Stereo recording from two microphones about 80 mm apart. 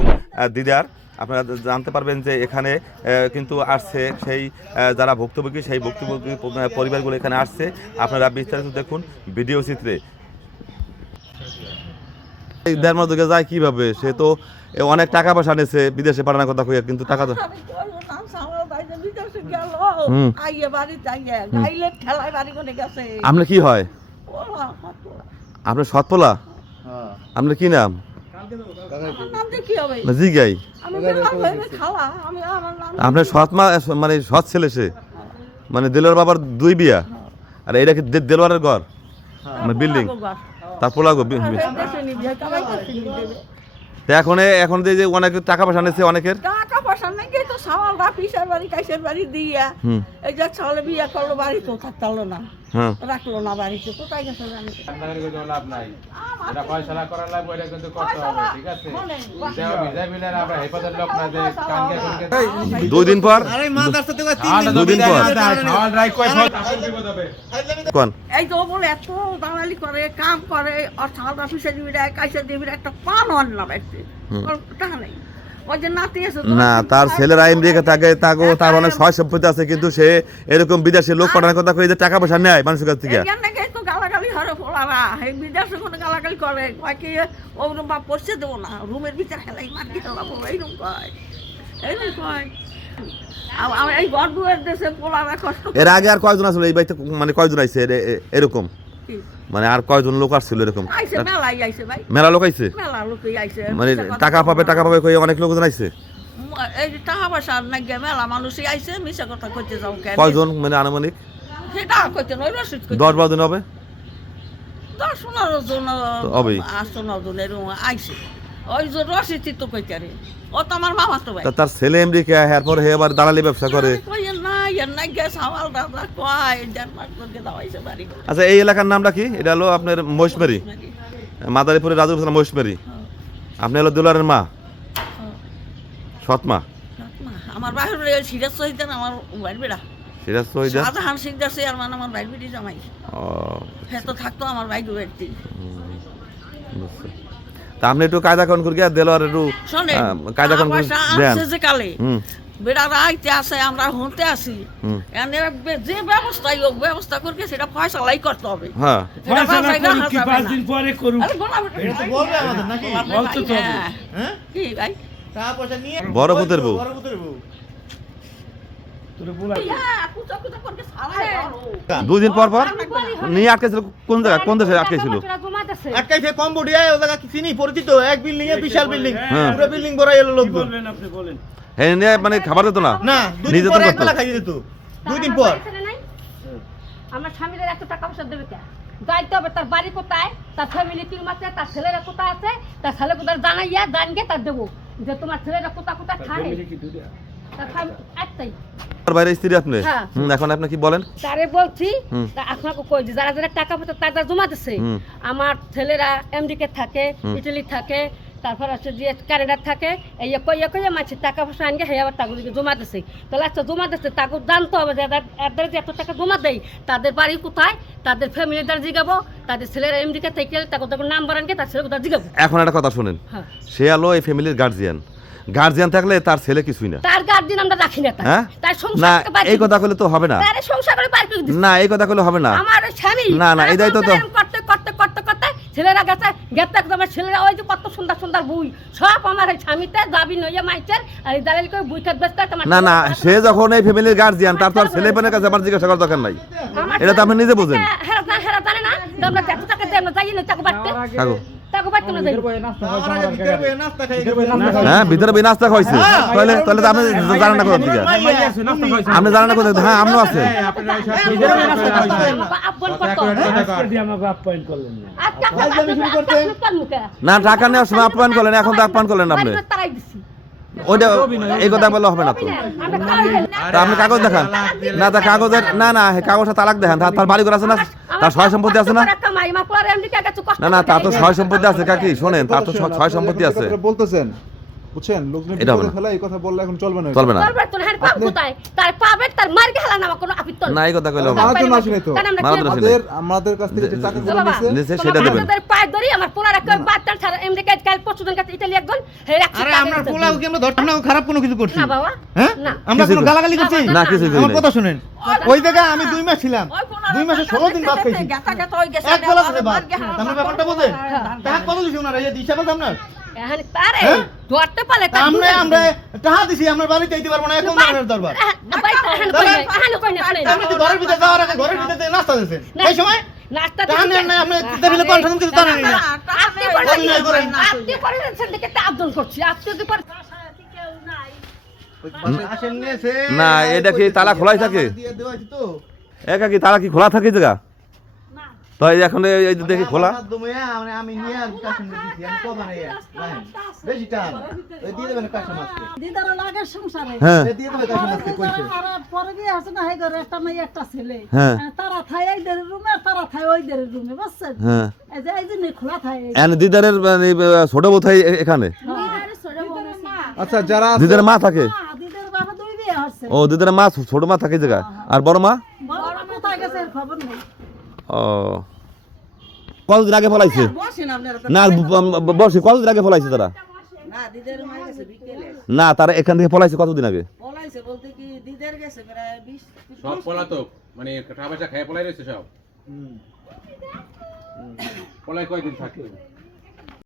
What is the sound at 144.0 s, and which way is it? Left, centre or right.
Speech, centre.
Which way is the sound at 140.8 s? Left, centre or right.
Centre.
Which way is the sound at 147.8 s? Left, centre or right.
Right.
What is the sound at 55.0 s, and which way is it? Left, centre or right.
A man's voice, right.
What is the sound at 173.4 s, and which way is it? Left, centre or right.
A man's voice, centre.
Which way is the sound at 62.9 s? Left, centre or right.
Centre.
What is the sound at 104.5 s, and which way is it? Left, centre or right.
A man's voice, right.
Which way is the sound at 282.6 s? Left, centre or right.
Right.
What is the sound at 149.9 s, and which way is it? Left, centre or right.
Speech, right.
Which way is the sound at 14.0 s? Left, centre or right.
Centre.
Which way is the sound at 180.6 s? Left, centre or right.
Centre.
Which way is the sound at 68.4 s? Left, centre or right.
Right.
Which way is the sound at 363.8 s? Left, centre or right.
Right.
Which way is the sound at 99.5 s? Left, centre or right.
Right.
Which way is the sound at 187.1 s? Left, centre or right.
Centre.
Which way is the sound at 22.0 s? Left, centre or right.
Right.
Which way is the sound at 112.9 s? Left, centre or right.
Right.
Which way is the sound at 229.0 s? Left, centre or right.
Centre.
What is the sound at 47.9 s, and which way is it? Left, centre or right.
A woman's voice, right.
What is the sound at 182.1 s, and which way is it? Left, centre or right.
A woman's voice, centre.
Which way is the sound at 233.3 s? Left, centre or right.
Centre.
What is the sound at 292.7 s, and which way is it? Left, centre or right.
A man's voice, right.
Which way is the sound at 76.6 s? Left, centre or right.
Right.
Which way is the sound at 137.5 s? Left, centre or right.
Centre.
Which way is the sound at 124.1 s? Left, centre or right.
Centre.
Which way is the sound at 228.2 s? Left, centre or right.
Centre.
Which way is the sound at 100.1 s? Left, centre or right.
Right.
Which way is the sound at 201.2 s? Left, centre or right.
Centre.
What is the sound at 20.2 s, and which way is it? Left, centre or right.
A woman's voice, right.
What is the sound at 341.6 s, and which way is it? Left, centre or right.
Speech, centre.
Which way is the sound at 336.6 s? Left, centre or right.
Left.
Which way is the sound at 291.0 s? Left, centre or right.
Right.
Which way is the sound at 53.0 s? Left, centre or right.
Right.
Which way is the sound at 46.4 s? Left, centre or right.
Right.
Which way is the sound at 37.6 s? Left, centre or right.
Right.